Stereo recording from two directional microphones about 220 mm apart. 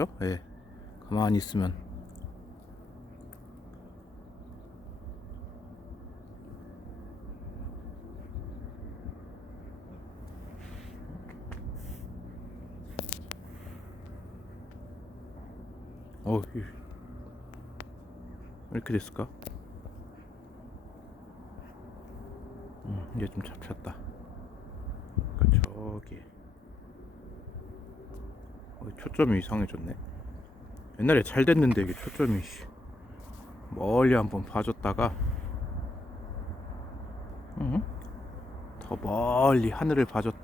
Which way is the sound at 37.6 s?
5° left (ahead or behind).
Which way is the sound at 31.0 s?
5° left (ahead or behind).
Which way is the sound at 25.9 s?
5° left (ahead or behind).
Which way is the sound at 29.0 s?
5° left (ahead or behind).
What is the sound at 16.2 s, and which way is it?
Speech, 5° left (ahead or behind).